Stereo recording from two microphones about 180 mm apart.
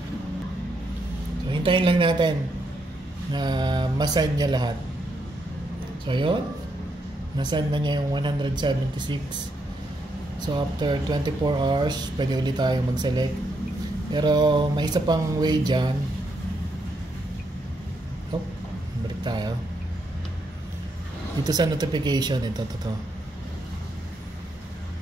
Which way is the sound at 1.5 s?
30° right (ahead or behind).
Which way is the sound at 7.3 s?
25° right (ahead or behind).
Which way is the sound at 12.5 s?
25° right (ahead or behind).